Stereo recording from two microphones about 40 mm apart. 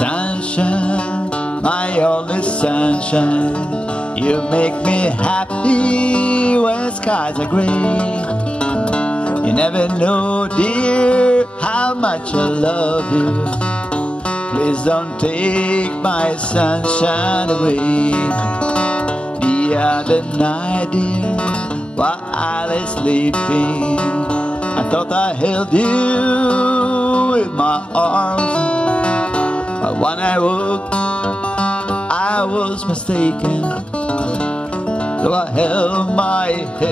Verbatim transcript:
Sunshine, my only sunshine, you make me happy when skies are gray. You never know, dear, how much I love you. Please don't take my sunshine away. The other night, dear, while I lay sleeping, I thought I held you with my arms. But when I woke, I was mistaken, though I held my head.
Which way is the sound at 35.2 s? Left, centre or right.
Left.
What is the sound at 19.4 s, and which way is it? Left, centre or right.
Music, left.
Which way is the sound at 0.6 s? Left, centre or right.
Left.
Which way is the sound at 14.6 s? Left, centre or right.
Left.